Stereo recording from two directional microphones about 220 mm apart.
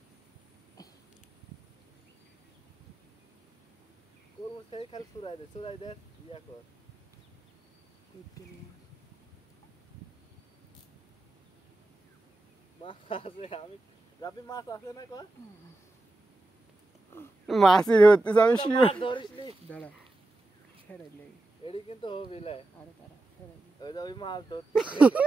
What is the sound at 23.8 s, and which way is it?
Speech, 20° left (ahead or behind).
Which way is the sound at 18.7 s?
25° left (ahead or behind).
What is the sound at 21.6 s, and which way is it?
Speech, 25° left (ahead or behind).